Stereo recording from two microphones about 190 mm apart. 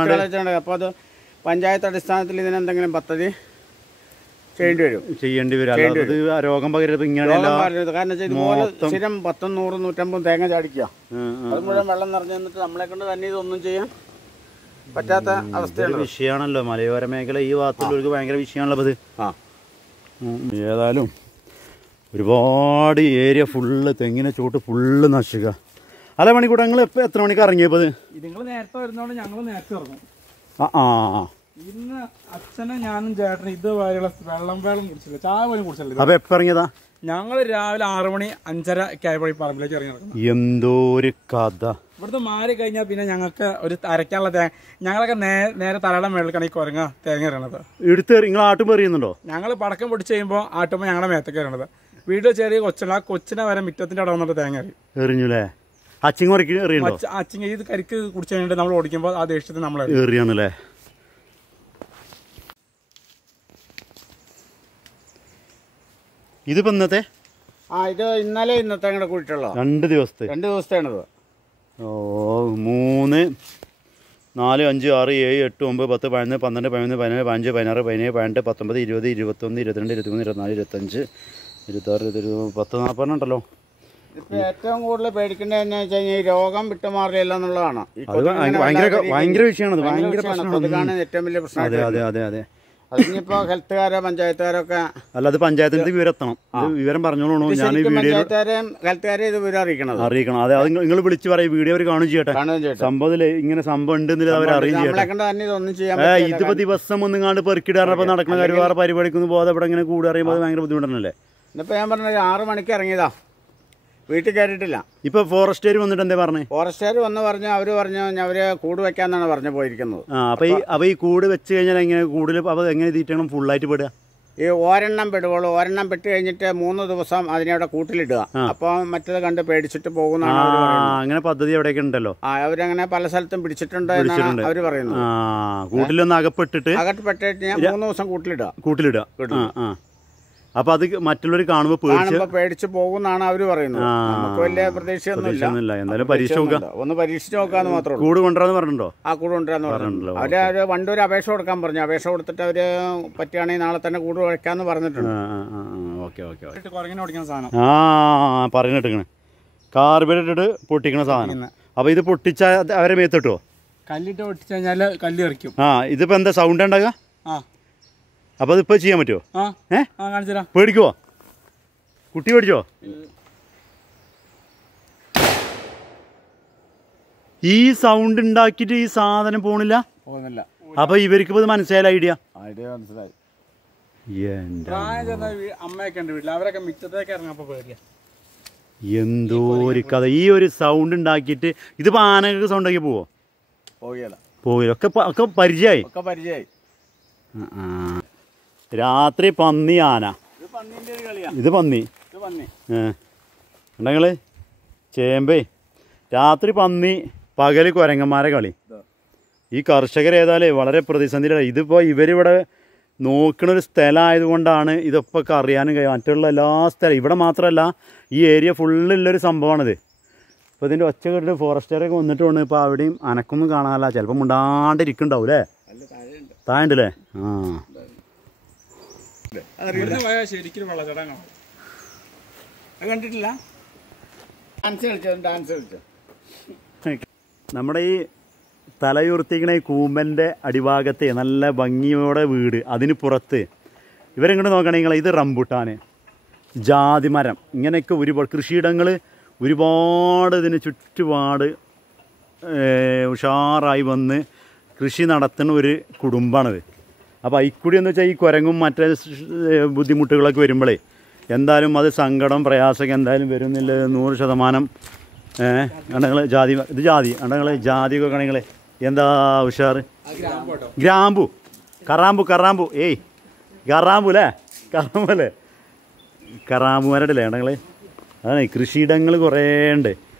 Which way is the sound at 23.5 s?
20° left (ahead or behind).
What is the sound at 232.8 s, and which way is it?
Speech, 65° left (ahead or behind).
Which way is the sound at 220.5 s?
15° right (ahead or behind).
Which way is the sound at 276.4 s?
10° left (ahead or behind).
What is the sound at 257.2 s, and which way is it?
Speech, 10° right (ahead or behind).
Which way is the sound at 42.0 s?
25° left (ahead or behind).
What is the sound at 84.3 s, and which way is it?
Speech, 30° left (ahead or behind).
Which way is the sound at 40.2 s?
10° left (ahead or behind).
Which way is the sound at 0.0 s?
Centre (ahead or behind).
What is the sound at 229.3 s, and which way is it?
Speech, 55° left (ahead or behind).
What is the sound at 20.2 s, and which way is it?
Speech, 10° right (ahead or behind).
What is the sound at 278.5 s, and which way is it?
Speech, 10° right (ahead or behind).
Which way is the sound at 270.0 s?
50° right (ahead or behind).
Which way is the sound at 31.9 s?
10° left (ahead or behind).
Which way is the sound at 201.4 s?
20° right (ahead or behind).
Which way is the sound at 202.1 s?
25° left (ahead or behind).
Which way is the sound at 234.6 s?
50° left (ahead or behind).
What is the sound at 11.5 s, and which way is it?
Speech, 30° right (ahead or behind).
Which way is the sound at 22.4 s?
15° left (ahead or behind).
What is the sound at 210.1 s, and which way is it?
Speech, 5° left (ahead or behind).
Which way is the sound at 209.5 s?
Centre (ahead or behind).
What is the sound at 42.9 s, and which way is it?
A man's voice, 55° left (ahead or behind).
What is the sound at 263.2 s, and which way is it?
Speech, 20° right (ahead or behind).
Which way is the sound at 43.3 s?
15° left (ahead or behind).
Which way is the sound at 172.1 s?
10° left (ahead or behind).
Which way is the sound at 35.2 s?
30° left (ahead or behind).